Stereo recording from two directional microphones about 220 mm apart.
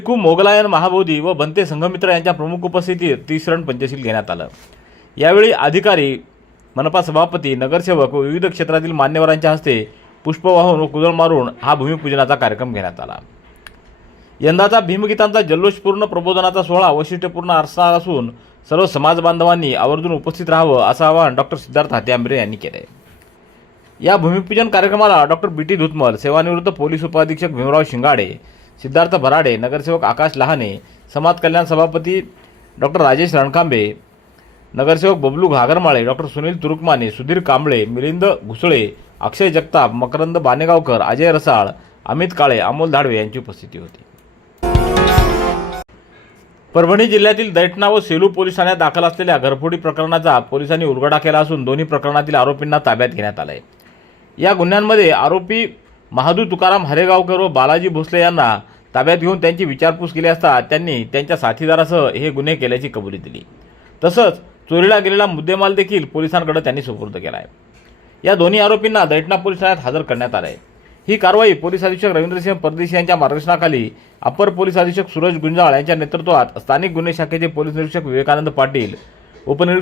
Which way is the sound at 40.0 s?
15° left (ahead or behind).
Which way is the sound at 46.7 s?
15° left (ahead or behind).